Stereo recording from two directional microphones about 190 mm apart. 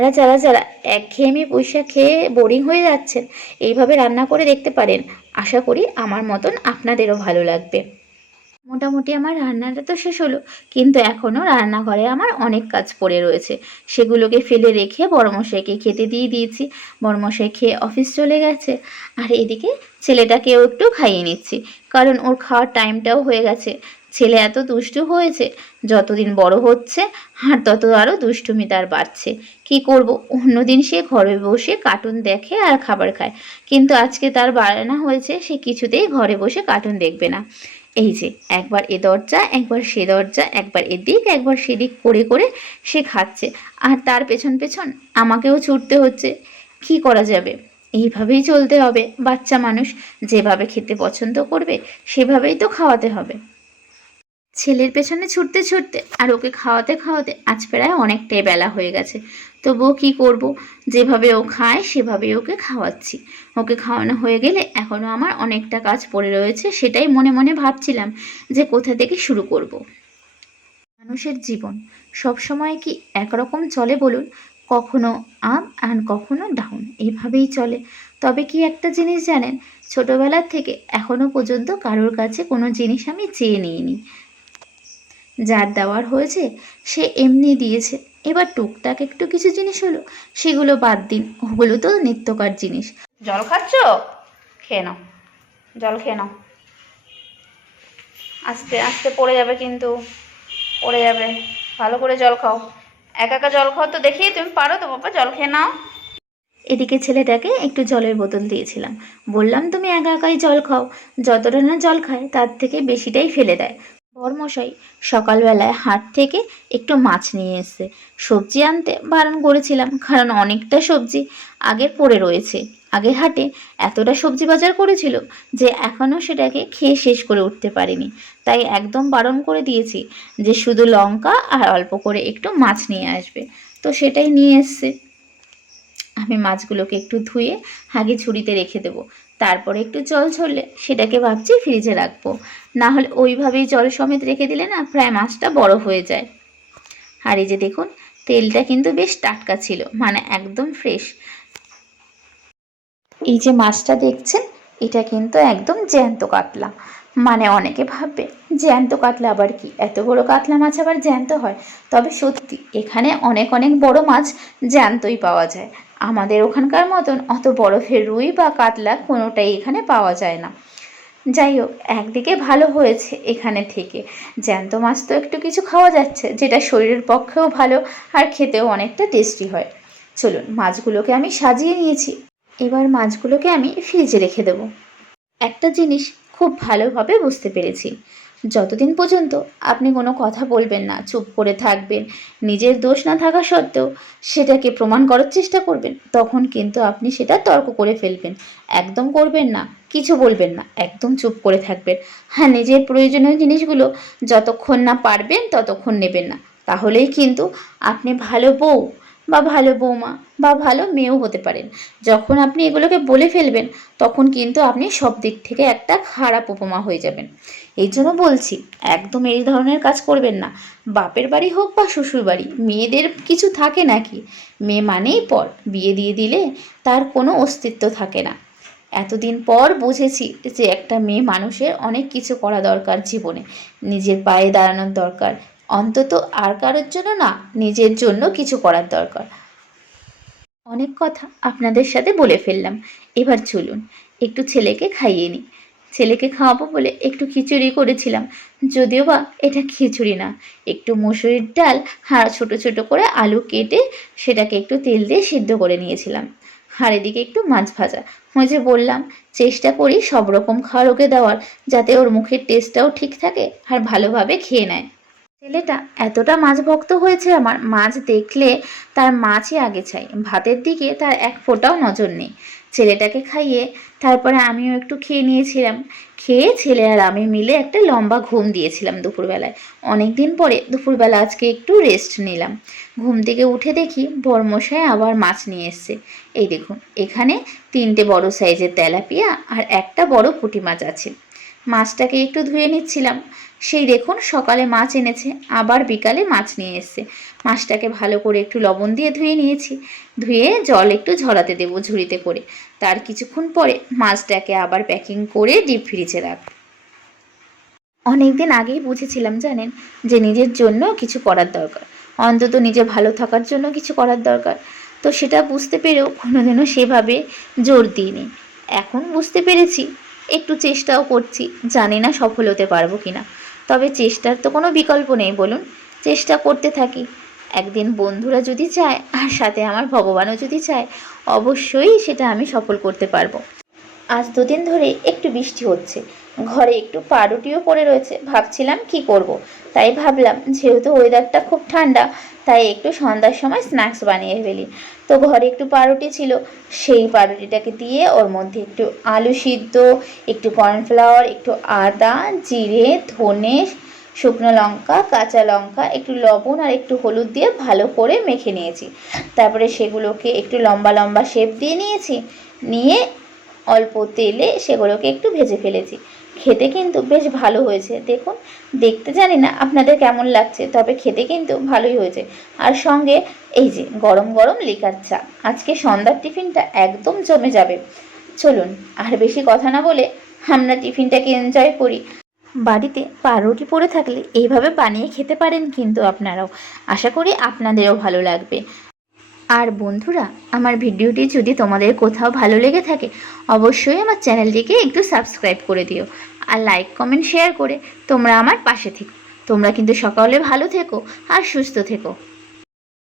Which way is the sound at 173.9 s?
10° left (ahead or behind).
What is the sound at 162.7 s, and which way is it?
Speech, 5° left (ahead or behind).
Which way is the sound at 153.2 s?
35° right (ahead or behind).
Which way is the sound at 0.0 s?
10° right (ahead or behind).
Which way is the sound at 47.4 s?
10° right (ahead or behind).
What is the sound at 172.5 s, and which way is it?
Speech, 10° right (ahead or behind).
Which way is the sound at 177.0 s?
5° right (ahead or behind).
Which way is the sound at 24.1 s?
5° right (ahead or behind).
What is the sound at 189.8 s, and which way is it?
Speech, 15° right (ahead or behind).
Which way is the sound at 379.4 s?
5° right (ahead or behind).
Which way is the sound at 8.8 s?
15° right (ahead or behind).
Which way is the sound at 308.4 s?
10° right (ahead or behind).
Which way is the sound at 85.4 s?
15° right (ahead or behind).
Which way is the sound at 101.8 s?
5° left (ahead or behind).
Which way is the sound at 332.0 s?
10° right (ahead or behind).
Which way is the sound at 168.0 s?
10° left (ahead or behind).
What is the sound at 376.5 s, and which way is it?
Speech, 15° right (ahead or behind).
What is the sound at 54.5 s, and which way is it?
Speech, 15° right (ahead or behind).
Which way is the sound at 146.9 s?
10° right (ahead or behind).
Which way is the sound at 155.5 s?
10° left (ahead or behind).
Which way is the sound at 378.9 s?
10° right (ahead or behind).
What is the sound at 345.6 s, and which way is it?
A woman's voice, centre (ahead or behind).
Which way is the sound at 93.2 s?
Centre (ahead or behind).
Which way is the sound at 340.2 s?
5° right (ahead or behind).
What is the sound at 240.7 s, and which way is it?
Speech, 15° right (ahead or behind).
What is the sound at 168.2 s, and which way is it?
A woman's voice, 5° right (ahead or behind).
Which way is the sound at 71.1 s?
15° right (ahead or behind).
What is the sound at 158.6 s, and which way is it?
A woman's voice, 15° right (ahead or behind).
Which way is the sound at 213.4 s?
20° right (ahead or behind).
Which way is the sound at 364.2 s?
Centre (ahead or behind).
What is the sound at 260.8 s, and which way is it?
A woman's voice, 15° right (ahead or behind).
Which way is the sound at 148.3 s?
10° right (ahead or behind).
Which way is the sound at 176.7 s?
10° left (ahead or behind).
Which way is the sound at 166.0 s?
5° right (ahead or behind).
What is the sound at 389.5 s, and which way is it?
A woman's voice, 10° right (ahead or behind).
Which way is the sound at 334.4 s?
5° right (ahead or behind).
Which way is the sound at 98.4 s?
10° left (ahead or behind).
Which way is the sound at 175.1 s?
5° right (ahead or behind).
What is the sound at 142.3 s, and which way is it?
A woman's voice, 10° right (ahead or behind).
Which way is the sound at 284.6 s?
15° right (ahead or behind).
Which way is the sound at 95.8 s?
10° left (ahead or behind).